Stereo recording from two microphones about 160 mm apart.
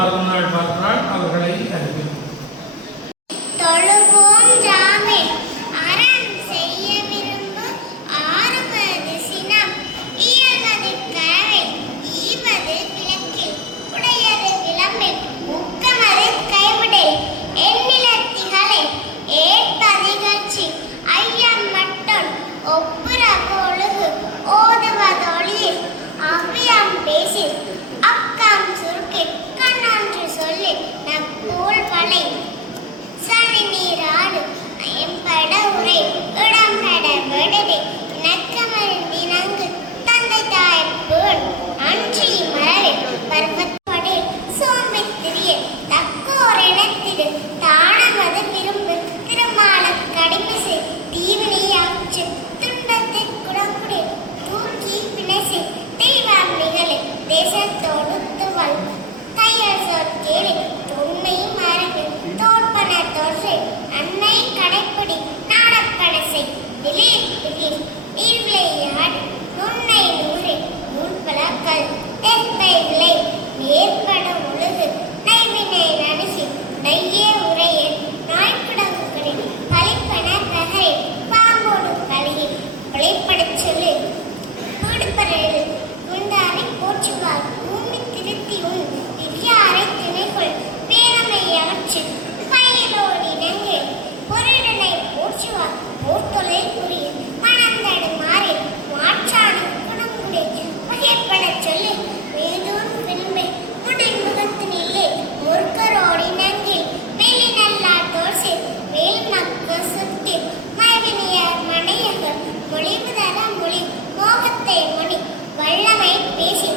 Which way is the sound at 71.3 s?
50° right (ahead or behind).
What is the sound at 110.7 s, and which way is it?
Child singing, 50° right (ahead or behind).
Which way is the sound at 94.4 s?
50° right (ahead or behind).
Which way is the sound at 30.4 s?
50° right (ahead or behind).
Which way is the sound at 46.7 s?
55° right (ahead or behind).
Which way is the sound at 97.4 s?
50° right (ahead or behind).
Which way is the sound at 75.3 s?
50° right (ahead or behind).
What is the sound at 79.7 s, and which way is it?
Children playing, 50° right (ahead or behind).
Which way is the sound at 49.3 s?
50° right (ahead or behind).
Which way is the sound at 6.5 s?
55° right (ahead or behind).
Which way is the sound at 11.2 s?
55° right (ahead or behind).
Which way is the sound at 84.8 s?
50° right (ahead or behind).